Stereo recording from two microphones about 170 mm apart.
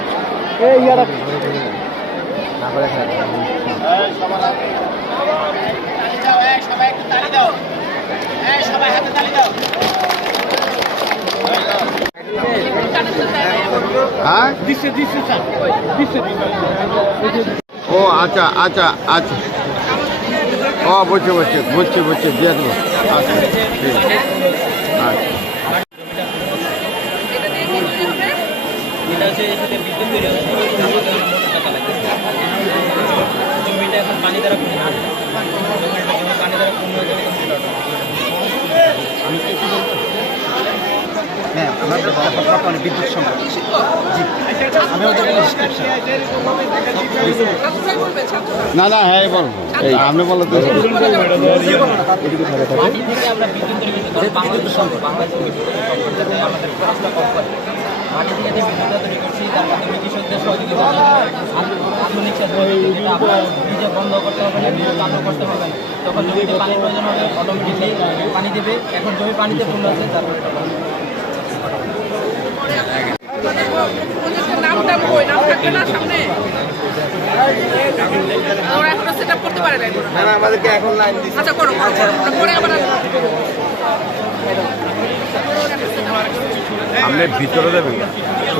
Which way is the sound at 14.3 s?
20° left (ahead or behind).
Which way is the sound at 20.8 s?
10° left (ahead or behind).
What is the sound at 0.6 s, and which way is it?
Speech, 10° right (ahead or behind).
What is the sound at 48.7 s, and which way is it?
Speech, 40° left (ahead or behind).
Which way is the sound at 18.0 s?
10° left (ahead or behind).